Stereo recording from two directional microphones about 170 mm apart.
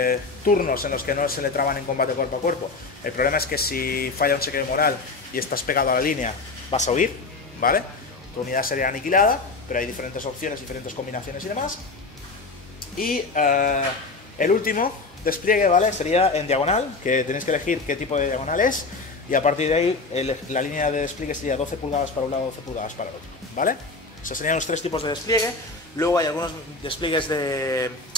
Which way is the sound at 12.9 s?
55° left (ahead or behind).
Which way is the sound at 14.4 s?
55° left (ahead or behind).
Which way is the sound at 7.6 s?
55° left (ahead or behind).